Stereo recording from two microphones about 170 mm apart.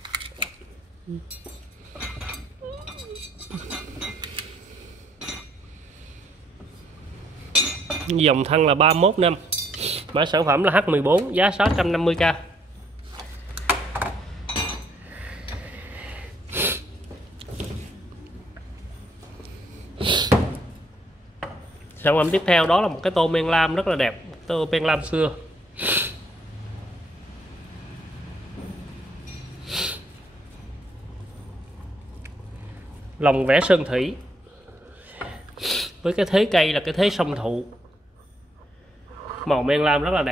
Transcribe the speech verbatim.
Dòng thân là ba mốt năm. Mã sản phẩm là H mười bốn, giá sáu trăm năm mươi k. Sản phẩm tiếp theo đó là một cái tô men lam rất là đẹp, tô men lam xưa. Lòng vẽ sơn thủy với cái thế cây là cái thế song thụ, màu men lam rất là đẹp.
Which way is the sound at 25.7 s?
10° right (ahead or behind).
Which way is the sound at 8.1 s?
40° right (ahead or behind).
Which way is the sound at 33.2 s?
5° right (ahead or behind).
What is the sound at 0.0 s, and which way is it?
Scissors, 30° right (ahead or behind).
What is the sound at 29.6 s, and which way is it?
Snort, 5° right (ahead or behind).